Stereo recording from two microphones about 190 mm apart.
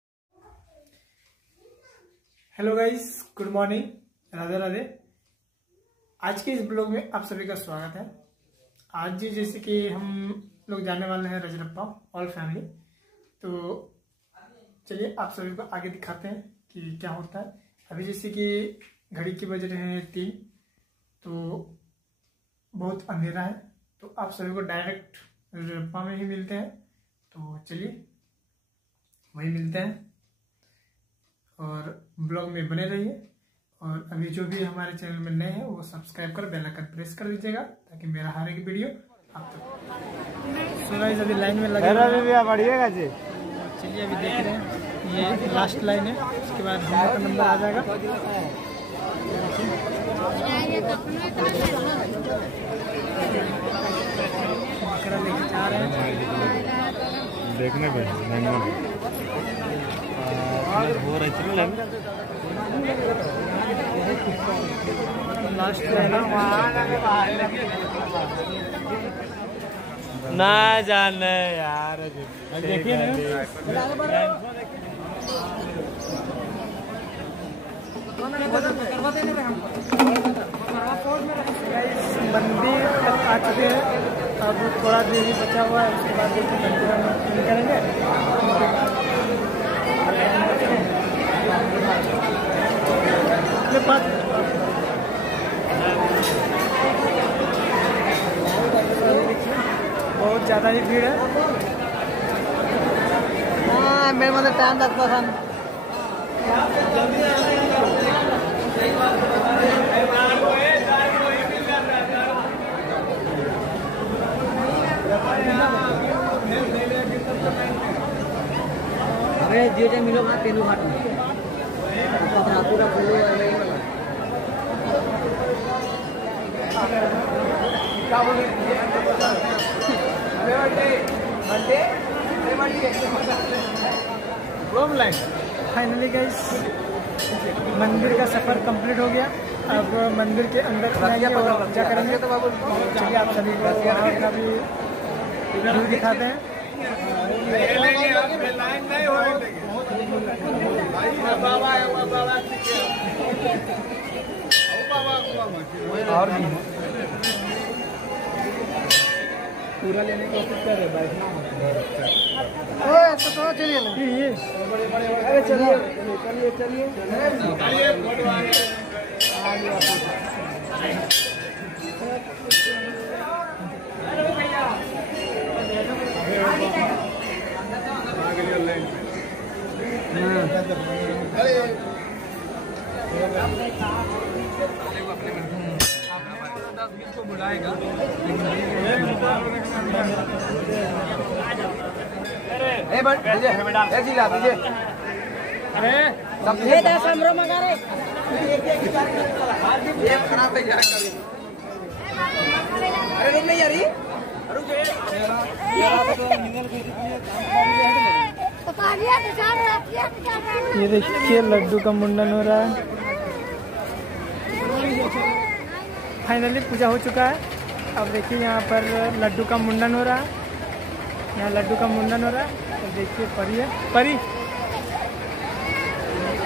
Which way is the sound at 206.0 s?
15° right (ahead or behind).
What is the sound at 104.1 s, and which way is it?
Speech, 10° right (ahead or behind).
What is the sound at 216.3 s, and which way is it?
Speech, 15° right (ahead or behind).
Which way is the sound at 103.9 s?
5° left (ahead or behind).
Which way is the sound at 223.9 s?
10° right (ahead or behind).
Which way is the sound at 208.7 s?
15° left (ahead or behind).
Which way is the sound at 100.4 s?
15° right (ahead or behind).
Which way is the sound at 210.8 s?
15° right (ahead or behind).